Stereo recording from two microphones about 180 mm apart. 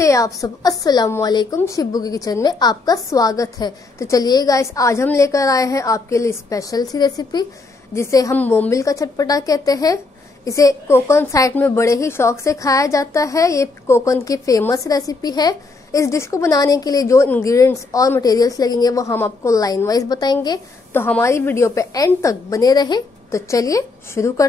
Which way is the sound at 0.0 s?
20° left (ahead or behind).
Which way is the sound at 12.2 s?
15° left (ahead or behind).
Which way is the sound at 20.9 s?
10° left (ahead or behind).